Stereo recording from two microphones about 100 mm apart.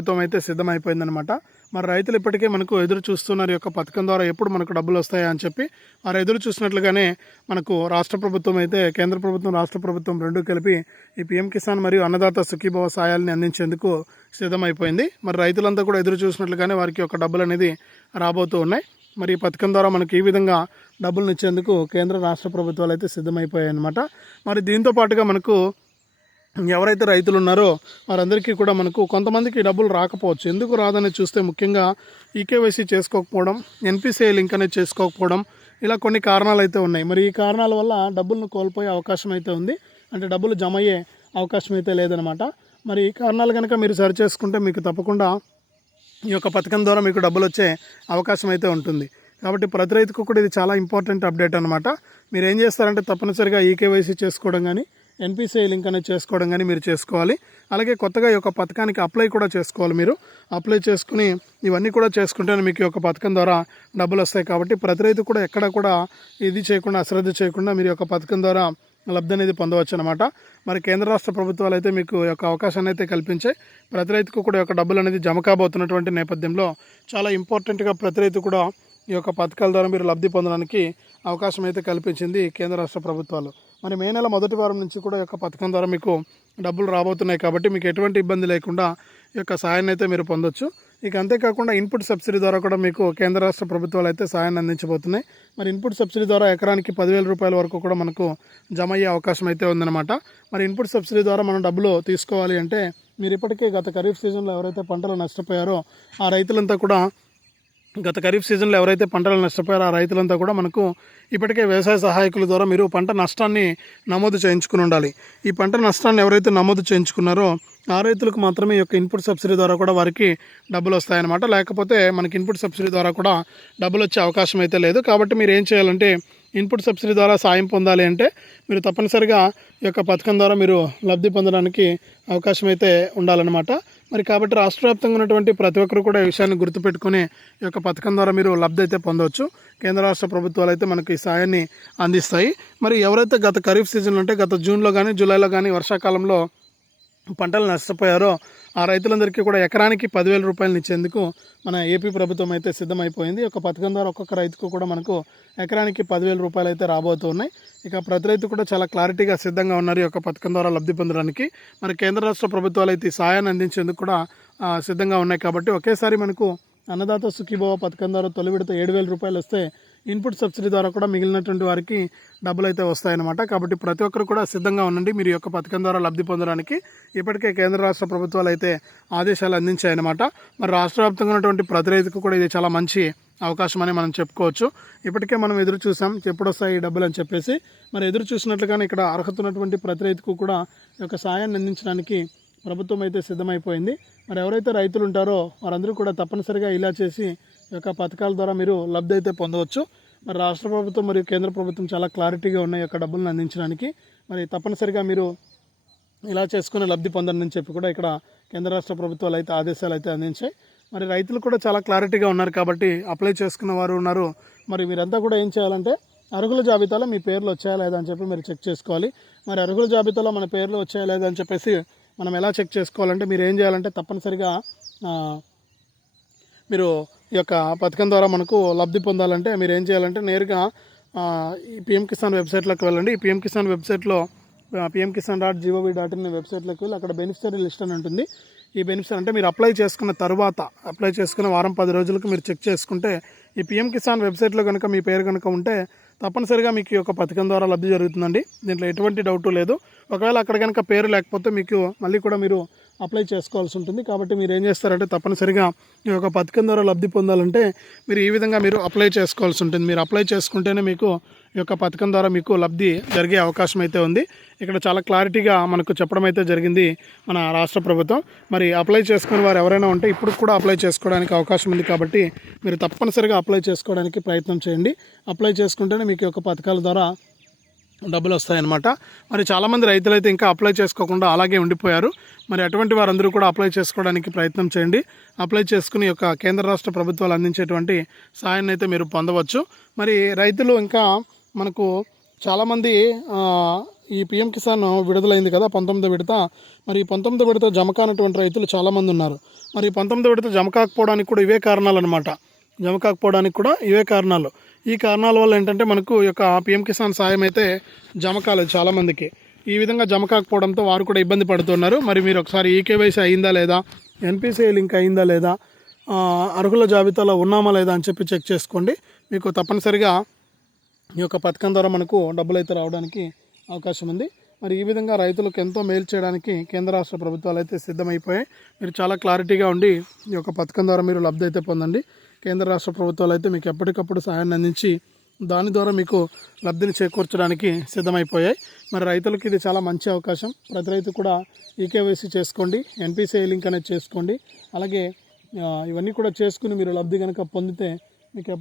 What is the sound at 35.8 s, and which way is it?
Speech, 15° left (ahead or behind).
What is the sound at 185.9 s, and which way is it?
Speech, 30° left (ahead or behind).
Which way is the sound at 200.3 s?
50° left (ahead or behind).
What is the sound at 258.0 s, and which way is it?
Speech, 10° left (ahead or behind).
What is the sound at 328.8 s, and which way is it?
Speech, 10° left (ahead or behind).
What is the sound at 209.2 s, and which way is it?
Speech, 45° left (ahead or behind).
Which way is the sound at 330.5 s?
40° left (ahead or behind).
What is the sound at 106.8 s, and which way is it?
A man's voice, centre (ahead or behind).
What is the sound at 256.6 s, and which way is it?
Speech, 25° right (ahead or behind).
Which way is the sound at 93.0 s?
20° left (ahead or behind).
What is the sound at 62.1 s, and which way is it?
Speech, 5° left (ahead or behind).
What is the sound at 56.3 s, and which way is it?
Speech, 25° left (ahead or behind).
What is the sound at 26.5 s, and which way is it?
Speech, 25° left (ahead or behind).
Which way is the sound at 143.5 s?
10° right (ahead or behind).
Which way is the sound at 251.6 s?
25° left (ahead or behind).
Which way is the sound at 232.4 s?
40° left (ahead or behind).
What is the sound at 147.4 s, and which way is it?
Speech, 20° left (ahead or behind).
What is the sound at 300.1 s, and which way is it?
Speech, 10° left (ahead or behind).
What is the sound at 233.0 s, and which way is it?
Speech, 15° left (ahead or behind).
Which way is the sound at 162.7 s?
5° left (ahead or behind).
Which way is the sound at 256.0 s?
5° right (ahead or behind).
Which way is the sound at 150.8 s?
35° left (ahead or behind).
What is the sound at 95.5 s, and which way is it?
A man's voice, 50° left (ahead or behind).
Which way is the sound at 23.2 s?
45° left (ahead or behind).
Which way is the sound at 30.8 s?
45° left (ahead or behind).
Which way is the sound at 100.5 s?
25° left (ahead or behind).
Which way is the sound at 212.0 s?
15° left (ahead or behind).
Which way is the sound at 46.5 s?
35° left (ahead or behind).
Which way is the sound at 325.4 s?
50° left (ahead or behind).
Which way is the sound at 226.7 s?
55° left (ahead or behind).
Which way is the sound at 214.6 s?
45° left (ahead or behind).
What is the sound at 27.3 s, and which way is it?
Speech, 50° left (ahead or behind).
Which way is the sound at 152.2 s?
50° left (ahead or behind).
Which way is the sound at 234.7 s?
25° left (ahead or behind).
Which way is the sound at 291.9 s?
45° left (ahead or behind).